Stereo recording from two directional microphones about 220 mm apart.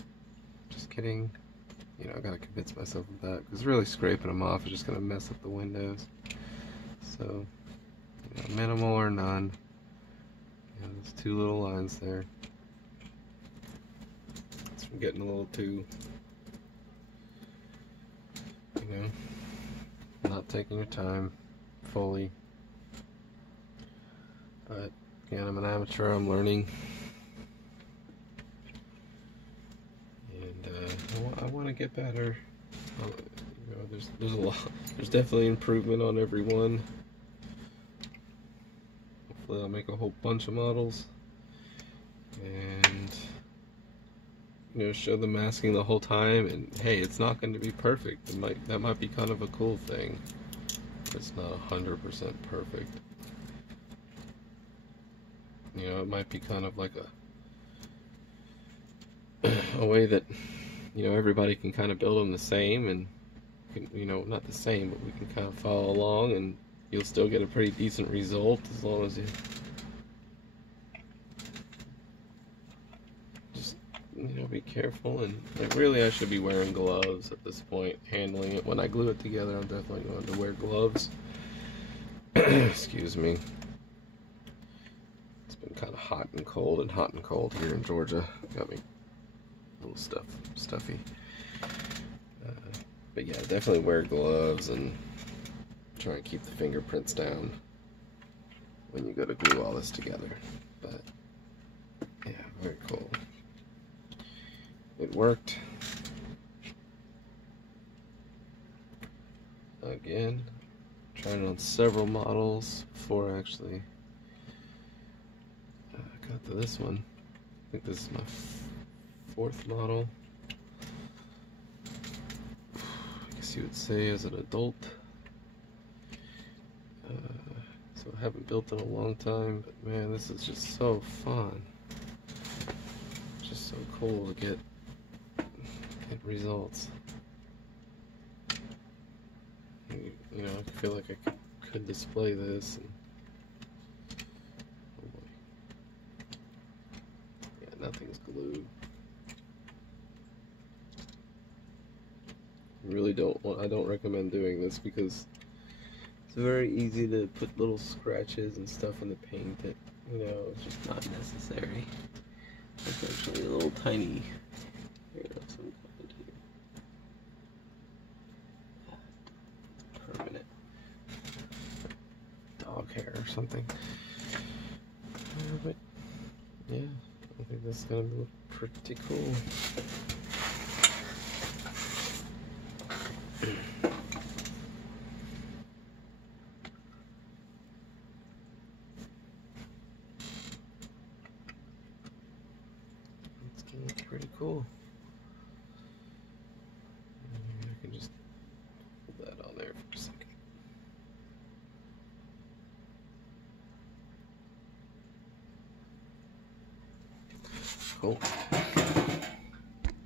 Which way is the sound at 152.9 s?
20° left (ahead or behind).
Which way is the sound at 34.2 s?
35° left (ahead or behind).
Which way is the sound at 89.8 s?
10° left (ahead or behind).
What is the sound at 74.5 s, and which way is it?
Speech, 35° left (ahead or behind).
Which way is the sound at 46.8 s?
25° left (ahead or behind).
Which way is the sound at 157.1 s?
30° left (ahead or behind).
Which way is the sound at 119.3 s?
35° left (ahead or behind).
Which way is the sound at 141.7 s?
25° left (ahead or behind).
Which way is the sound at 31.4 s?
35° left (ahead or behind).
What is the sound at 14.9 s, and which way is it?
Speech, 35° left (ahead or behind).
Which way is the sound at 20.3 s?
20° left (ahead or behind).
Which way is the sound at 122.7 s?
15° left (ahead or behind).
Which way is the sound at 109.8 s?
35° left (ahead or behind).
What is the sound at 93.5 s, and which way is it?
Speech, 40° left (ahead or behind).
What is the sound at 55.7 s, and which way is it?
Speech, 30° left (ahead or behind).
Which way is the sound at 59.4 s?
35° left (ahead or behind).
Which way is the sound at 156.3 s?
10° left (ahead or behind).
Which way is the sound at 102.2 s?
30° left (ahead or behind).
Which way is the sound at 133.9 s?
25° left (ahead or behind).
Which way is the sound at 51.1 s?
25° left (ahead or behind).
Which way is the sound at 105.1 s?
30° left (ahead or behind).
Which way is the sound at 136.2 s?
25° left (ahead or behind).